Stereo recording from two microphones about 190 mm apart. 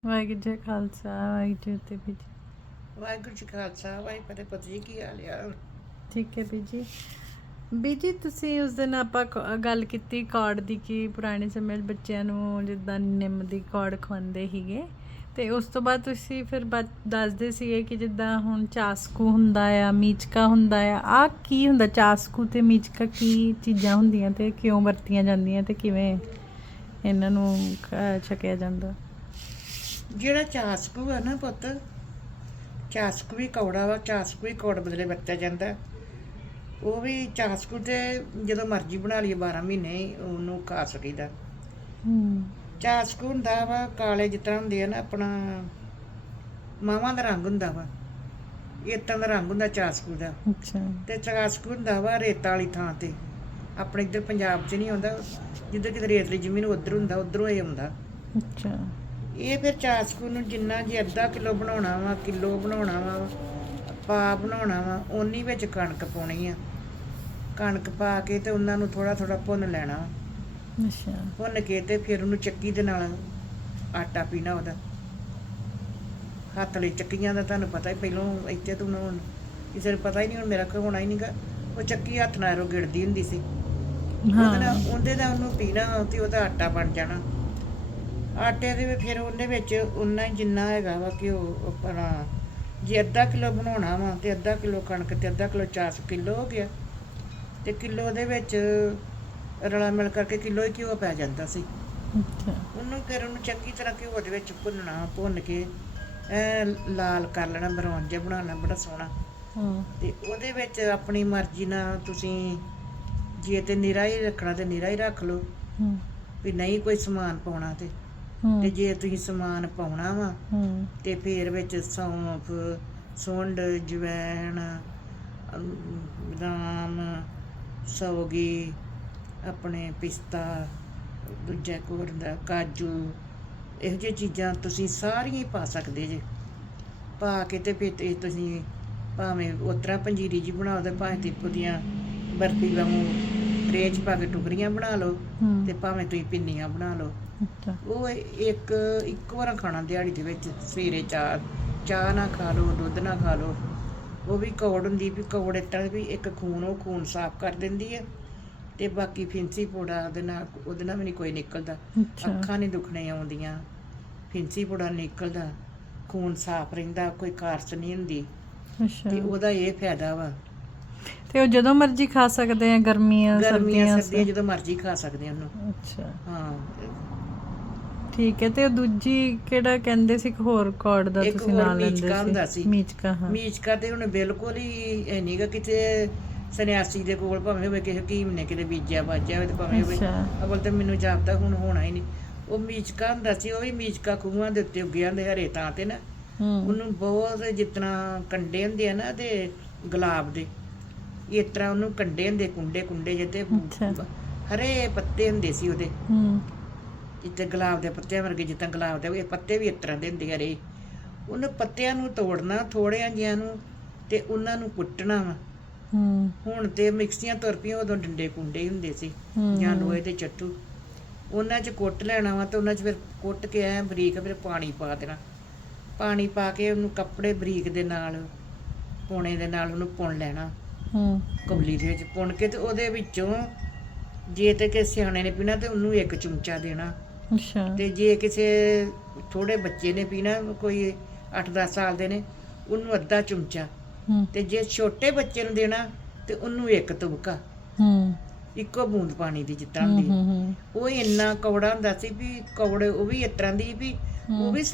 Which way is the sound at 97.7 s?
10° left (ahead or behind).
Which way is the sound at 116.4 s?
10° left (ahead or behind).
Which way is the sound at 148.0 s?
10° left (ahead or behind).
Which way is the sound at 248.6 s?
10° left (ahead or behind).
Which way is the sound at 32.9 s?
10° left (ahead or behind).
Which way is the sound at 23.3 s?
10° left (ahead or behind).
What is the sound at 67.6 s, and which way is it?
A man's voice, 10° left (ahead or behind).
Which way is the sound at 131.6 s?
10° left (ahead or behind).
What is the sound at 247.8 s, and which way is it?
Speech, 20° left (ahead or behind).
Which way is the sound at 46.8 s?
10° left (ahead or behind).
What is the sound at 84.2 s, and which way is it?
Speech, 5° left (ahead or behind).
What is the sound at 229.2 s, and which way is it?
Speech, 10° left (ahead or behind).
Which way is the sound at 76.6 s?
10° left (ahead or behind).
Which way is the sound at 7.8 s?
20° right (ahead or behind).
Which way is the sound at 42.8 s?
5° left (ahead or behind).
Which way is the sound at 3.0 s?
10° left (ahead or behind).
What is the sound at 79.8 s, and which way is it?
Speech, 10° left (ahead or behind).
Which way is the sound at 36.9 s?
10° left (ahead or behind).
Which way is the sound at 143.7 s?
10° left (ahead or behind).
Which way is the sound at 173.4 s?
10° left (ahead or behind).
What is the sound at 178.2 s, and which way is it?
Speech, 10° left (ahead or behind).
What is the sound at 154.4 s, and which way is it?
Speech, 10° left (ahead or behind).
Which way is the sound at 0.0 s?
10° left (ahead or behind).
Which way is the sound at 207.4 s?
10° left (ahead or behind).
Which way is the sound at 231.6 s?
5° left (ahead or behind).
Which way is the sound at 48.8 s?
10° left (ahead or behind).